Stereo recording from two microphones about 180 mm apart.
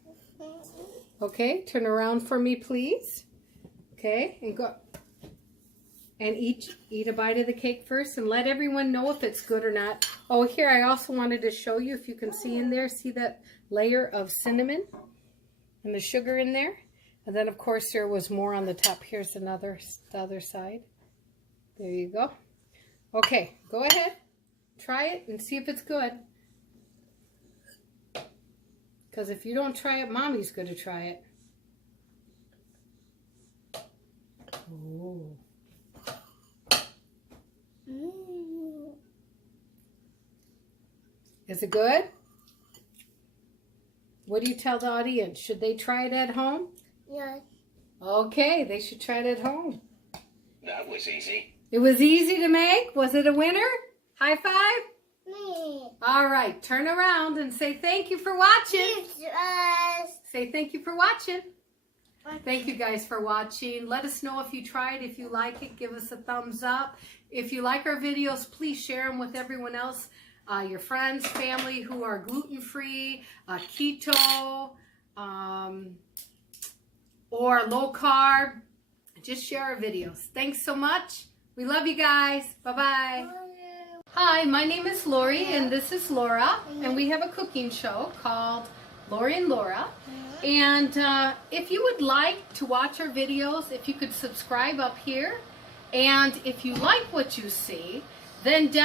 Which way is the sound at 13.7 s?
30° left (ahead or behind).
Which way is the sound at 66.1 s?
10° left (ahead or behind).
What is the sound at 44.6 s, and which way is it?
Speech, 20° left (ahead or behind).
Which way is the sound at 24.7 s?
15° left (ahead or behind).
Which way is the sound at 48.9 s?
5° left (ahead or behind).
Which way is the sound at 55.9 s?
10° left (ahead or behind).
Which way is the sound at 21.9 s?
55° left (ahead or behind).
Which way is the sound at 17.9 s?
50° left (ahead or behind).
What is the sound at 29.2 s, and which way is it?
Speech, 30° left (ahead or behind).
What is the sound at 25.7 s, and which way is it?
Speech, 30° left (ahead or behind).